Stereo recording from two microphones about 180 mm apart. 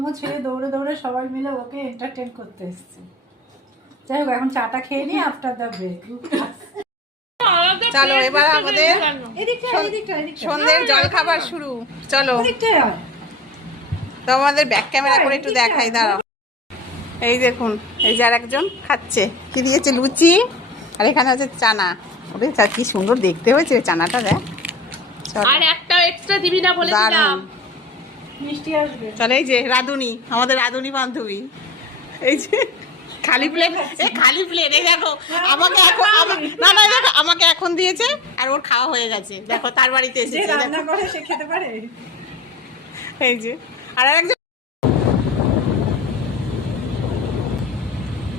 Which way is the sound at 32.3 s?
15° left (ahead or behind).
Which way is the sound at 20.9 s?
20° left (ahead or behind).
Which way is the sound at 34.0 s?
20° left (ahead or behind).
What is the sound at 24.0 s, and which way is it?
A woman's voice, 5° right (ahead or behind).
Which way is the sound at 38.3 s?
20° left (ahead or behind).